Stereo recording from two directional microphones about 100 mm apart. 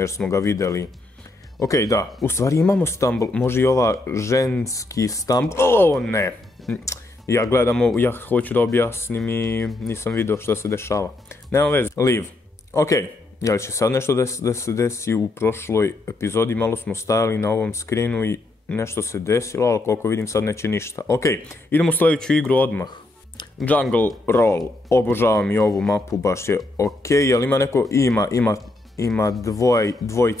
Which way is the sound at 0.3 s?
30° left (ahead or behind).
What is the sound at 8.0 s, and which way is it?
Speech, 20° left (ahead or behind).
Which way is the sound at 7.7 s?
10° left (ahead or behind).